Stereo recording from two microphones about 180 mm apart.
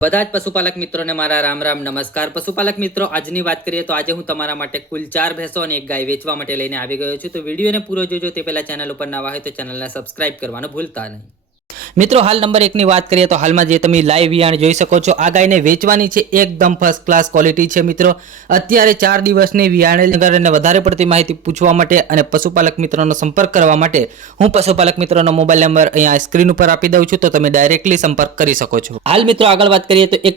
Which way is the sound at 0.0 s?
10° left (ahead or behind).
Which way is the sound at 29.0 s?
30° right (ahead or behind).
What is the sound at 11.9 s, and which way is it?
Speech, 35° right (ahead or behind).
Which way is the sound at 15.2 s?
40° right (ahead or behind).